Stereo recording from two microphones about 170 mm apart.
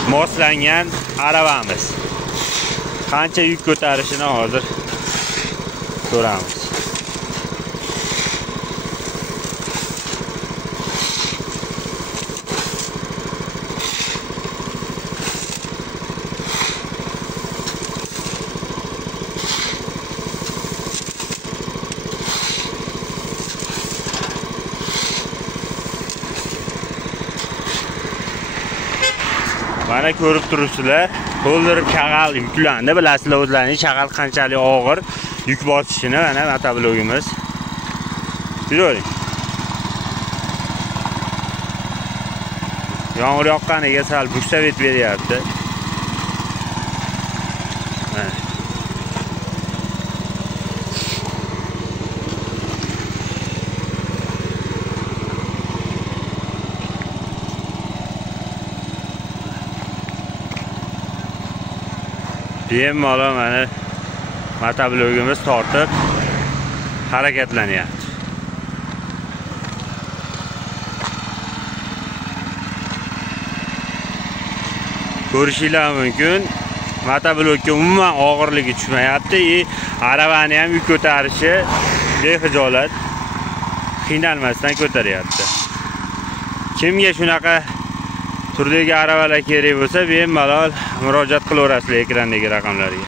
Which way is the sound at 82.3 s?
10° left (ahead or behind).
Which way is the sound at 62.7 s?
Centre (ahead or behind).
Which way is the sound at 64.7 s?
5° left (ahead or behind).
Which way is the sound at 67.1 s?
Centre (ahead or behind).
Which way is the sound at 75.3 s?
Centre (ahead or behind).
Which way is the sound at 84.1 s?
5° left (ahead or behind).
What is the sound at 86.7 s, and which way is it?
Speech, 5° left (ahead or behind).